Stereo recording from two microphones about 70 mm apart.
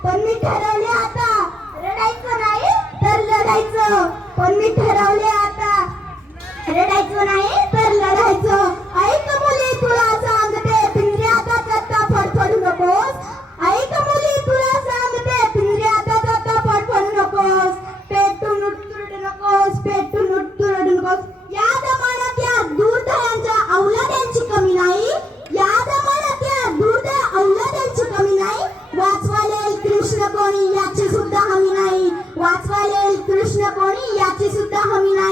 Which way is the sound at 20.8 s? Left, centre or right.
Centre.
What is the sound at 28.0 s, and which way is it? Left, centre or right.
Music, right.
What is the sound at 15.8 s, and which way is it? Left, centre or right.
Music, centre.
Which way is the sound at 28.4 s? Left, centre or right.
Centre.